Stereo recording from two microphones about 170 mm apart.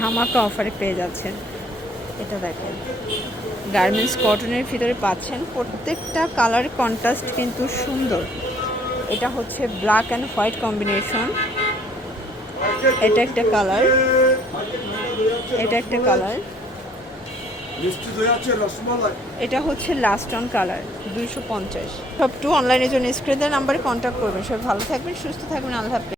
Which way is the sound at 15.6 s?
15° left (ahead or behind).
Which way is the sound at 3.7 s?
Centre (ahead or behind).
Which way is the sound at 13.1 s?
5° left (ahead or behind).